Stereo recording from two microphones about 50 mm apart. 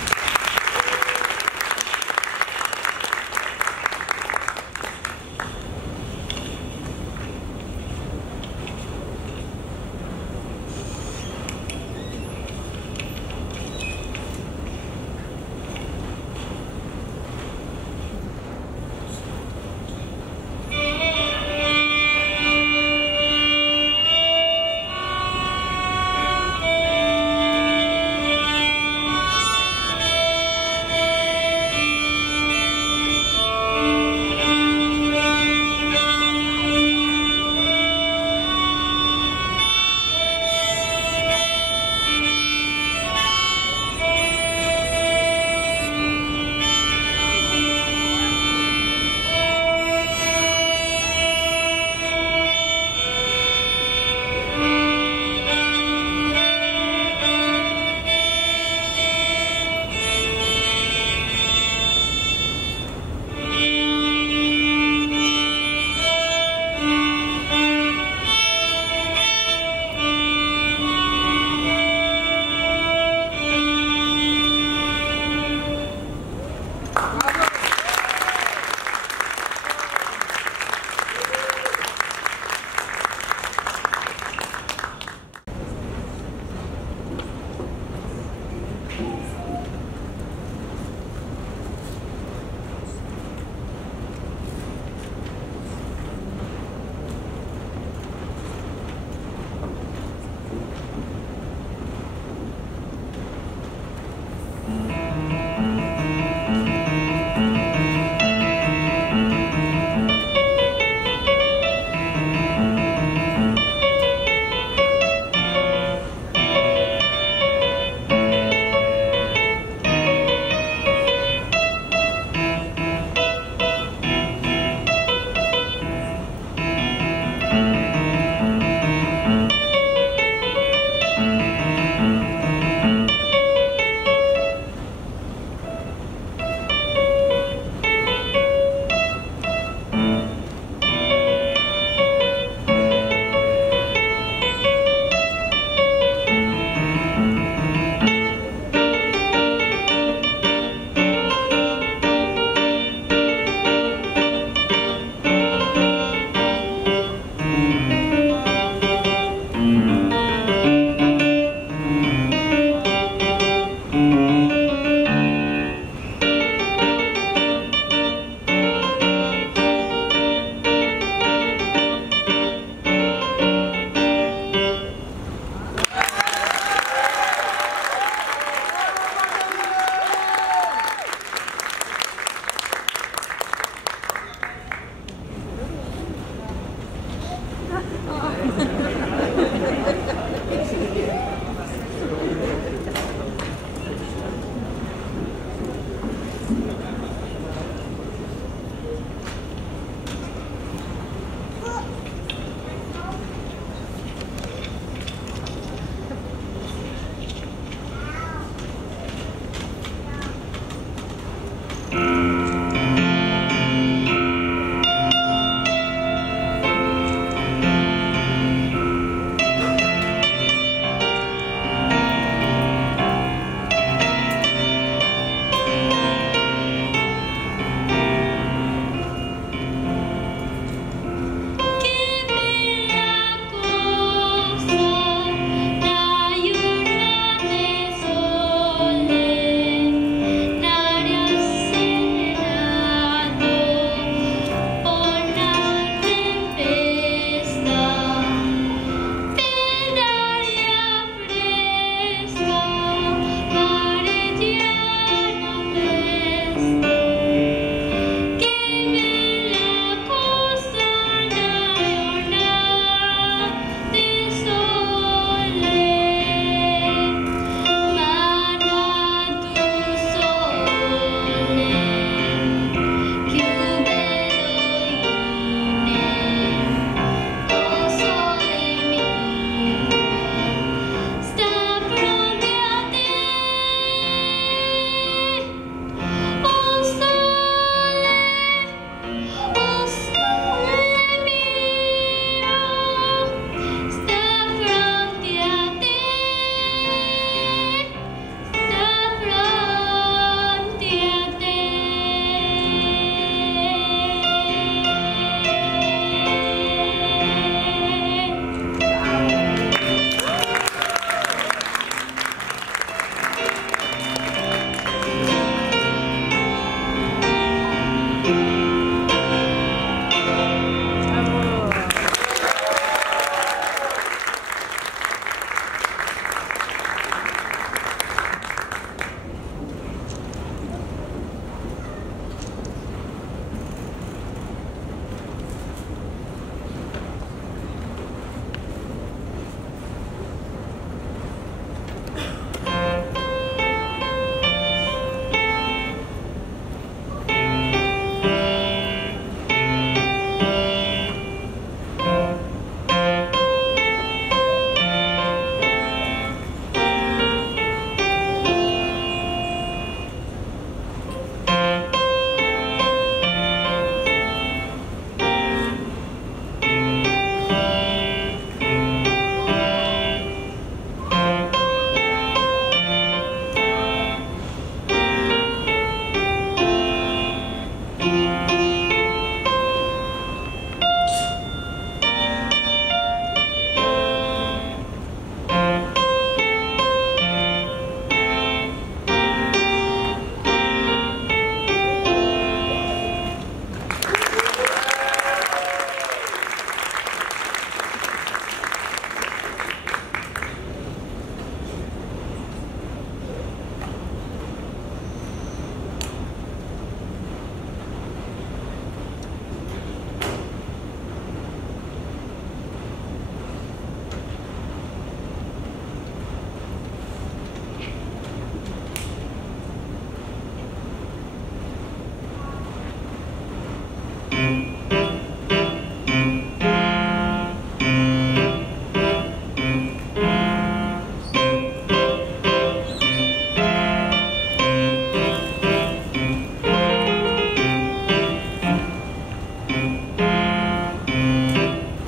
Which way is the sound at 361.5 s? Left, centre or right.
Left.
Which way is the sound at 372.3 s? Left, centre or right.
Left.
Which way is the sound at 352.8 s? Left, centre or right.
Left.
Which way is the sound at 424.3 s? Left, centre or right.
Left.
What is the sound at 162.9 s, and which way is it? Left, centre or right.
Music, left.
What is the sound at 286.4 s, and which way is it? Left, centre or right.
Music, centre.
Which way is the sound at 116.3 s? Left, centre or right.
Left.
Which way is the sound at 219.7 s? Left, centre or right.
Centre.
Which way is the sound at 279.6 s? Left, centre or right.
Centre.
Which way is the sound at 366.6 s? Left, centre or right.
Left.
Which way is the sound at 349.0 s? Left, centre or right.
Left.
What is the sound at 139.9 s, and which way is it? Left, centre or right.
Music, left.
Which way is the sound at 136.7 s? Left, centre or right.
Left.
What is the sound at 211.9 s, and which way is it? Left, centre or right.
Music, centre.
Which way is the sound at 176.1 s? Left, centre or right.
Left.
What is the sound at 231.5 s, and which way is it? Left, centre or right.
Music, centre.